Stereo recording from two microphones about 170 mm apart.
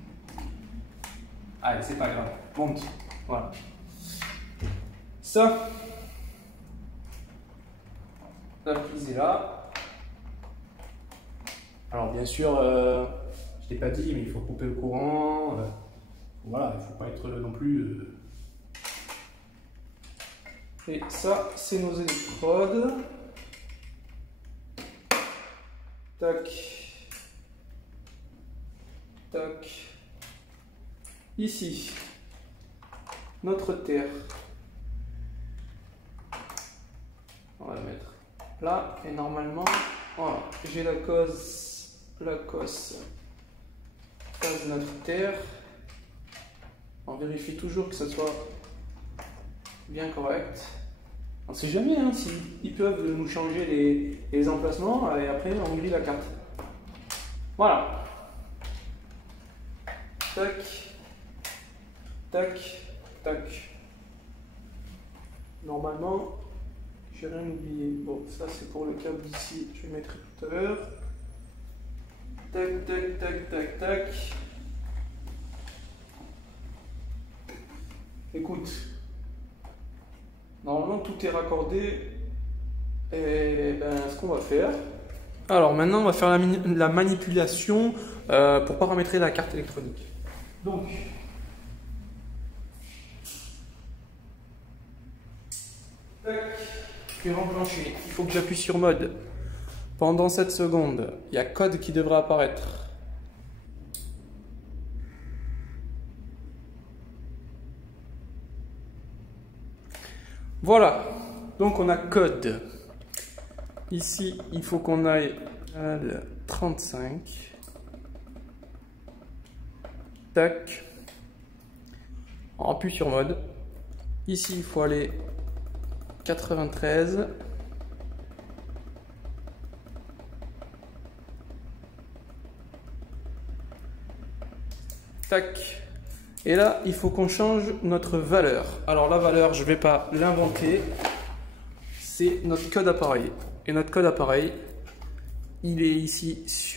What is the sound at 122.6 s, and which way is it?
Speech, 10° left (ahead or behind).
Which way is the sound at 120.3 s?
10° left (ahead or behind).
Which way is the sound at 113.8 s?
15° left (ahead or behind).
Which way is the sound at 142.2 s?
20° left (ahead or behind).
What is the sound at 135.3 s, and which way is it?
Speech, 10° left (ahead or behind).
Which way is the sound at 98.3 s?
5° left (ahead or behind).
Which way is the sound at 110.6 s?
5° left (ahead or behind).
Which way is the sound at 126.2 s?
20° left (ahead or behind).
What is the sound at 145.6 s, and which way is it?
Speech, 15° left (ahead or behind).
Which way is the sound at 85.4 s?
Centre (ahead or behind).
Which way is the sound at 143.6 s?
10° left (ahead or behind).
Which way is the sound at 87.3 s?
25° left (ahead or behind).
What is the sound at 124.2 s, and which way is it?
Speech, 25° left (ahead or behind).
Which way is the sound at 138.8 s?
40° left (ahead or behind).